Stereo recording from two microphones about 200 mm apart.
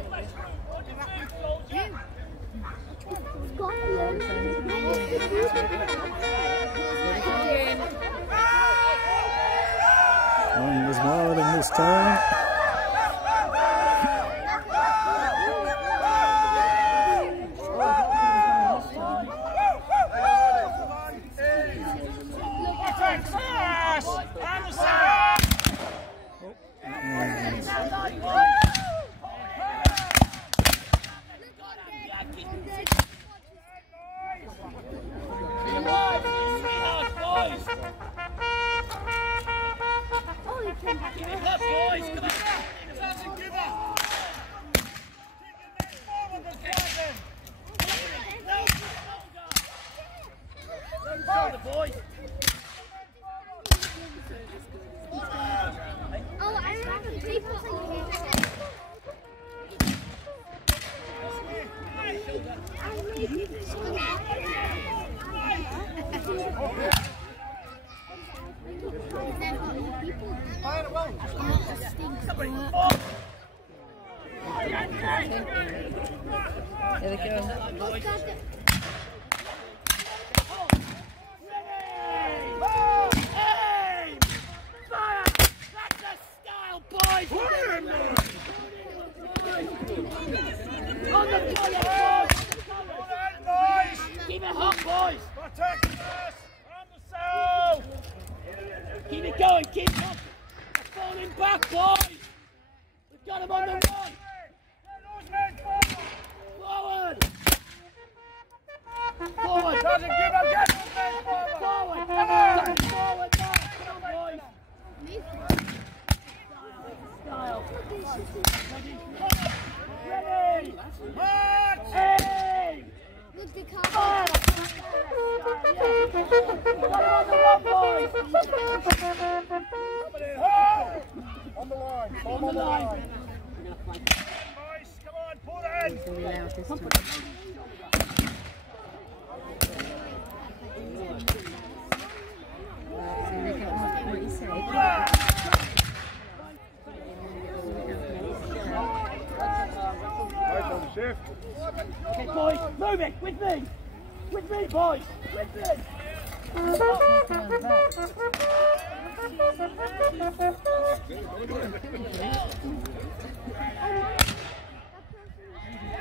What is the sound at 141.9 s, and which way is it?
Chop, 10° left (ahead or behind).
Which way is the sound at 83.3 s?
20° right (ahead or behind).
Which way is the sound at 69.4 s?
50° right (ahead or behind).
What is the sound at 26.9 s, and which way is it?
Hubbub, 5° left (ahead or behind).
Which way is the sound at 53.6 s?
35° left (ahead or behind).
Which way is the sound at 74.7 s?
5° right (ahead or behind).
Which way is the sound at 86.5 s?
40° right (ahead or behind).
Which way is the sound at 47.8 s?
15° right (ahead or behind).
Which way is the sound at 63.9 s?
5° left (ahead or behind).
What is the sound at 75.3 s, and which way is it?
Speech, 60° left (ahead or behind).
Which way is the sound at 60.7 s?
35° left (ahead or behind).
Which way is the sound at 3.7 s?
65° right (ahead or behind).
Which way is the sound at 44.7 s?
55° right (ahead or behind).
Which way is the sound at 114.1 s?
10° right (ahead or behind).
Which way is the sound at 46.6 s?
55° right (ahead or behind).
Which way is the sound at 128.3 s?
15° right (ahead or behind).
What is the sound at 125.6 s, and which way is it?
Wind instrument, 50° right (ahead or behind).